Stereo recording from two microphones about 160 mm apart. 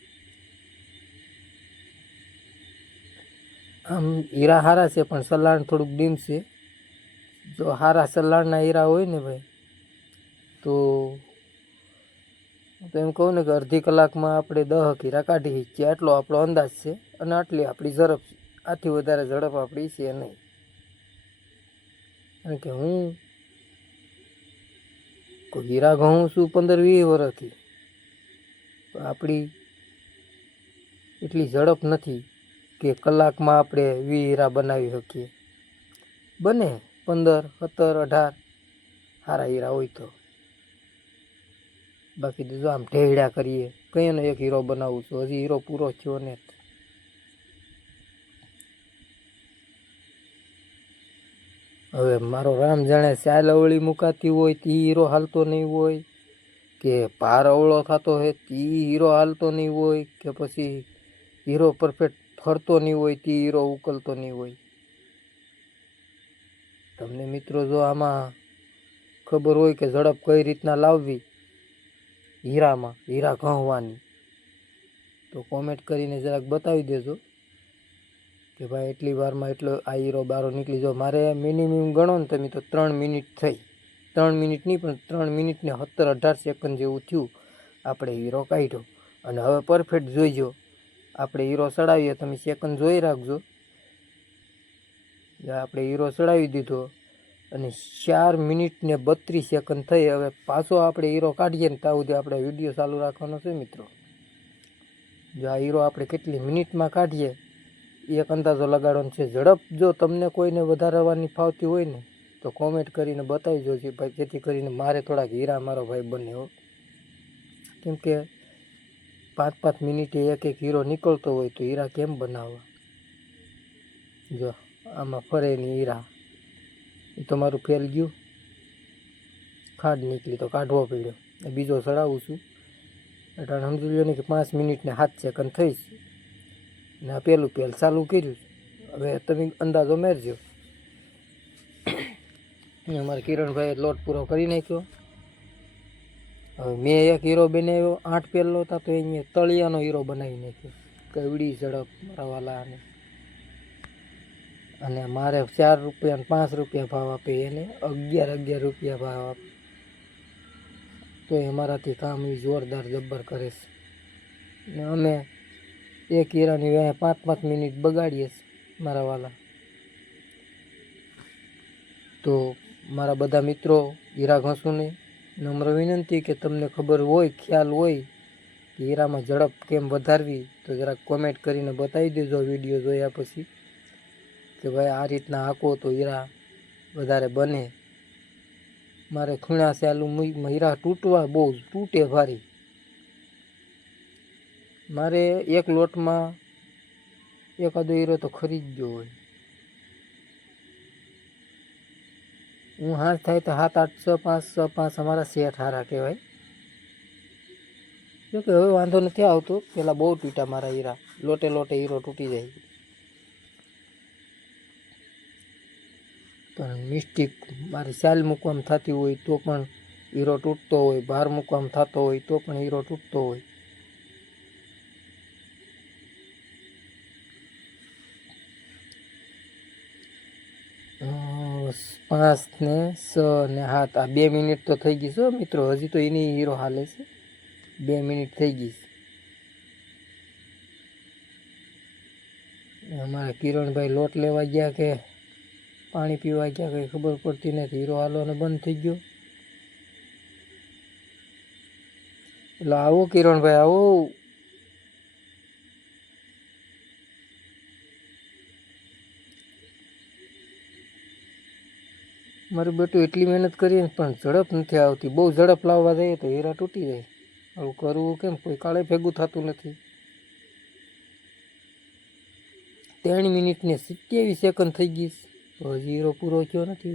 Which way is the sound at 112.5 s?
10° left (ahead or behind).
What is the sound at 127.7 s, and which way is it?
Speech, 10° left (ahead or behind).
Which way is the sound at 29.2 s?
10° left (ahead or behind).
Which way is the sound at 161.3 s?
15° left (ahead or behind).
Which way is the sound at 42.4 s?
10° left (ahead or behind).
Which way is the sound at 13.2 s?
10° left (ahead or behind).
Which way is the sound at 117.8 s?
15° left (ahead or behind).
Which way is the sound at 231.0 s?
15° left (ahead or behind).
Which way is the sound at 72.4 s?
10° left (ahead or behind).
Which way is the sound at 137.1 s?
10° left (ahead or behind).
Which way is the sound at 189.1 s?
15° left (ahead or behind).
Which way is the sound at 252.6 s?
15° left (ahead or behind).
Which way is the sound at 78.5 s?
10° left (ahead or behind).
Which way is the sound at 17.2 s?
5° left (ahead or behind).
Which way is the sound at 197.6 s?
15° left (ahead or behind).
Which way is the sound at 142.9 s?
Centre (ahead or behind).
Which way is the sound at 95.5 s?
10° left (ahead or behind).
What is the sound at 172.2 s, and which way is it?
Speech, 5° left (ahead or behind).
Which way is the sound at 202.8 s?
10° left (ahead or behind).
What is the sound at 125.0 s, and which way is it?
Speech, 10° left (ahead or behind).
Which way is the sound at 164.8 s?
10° left (ahead or behind).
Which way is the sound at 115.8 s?
10° right (ahead or behind).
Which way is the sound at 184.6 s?
15° left (ahead or behind).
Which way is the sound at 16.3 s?
90° left.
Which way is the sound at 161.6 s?
15° left (ahead or behind).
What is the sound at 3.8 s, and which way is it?
Speech, 5° left (ahead or behind).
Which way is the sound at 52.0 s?
10° left (ahead or behind).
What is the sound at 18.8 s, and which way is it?
Speech, 10° left (ahead or behind).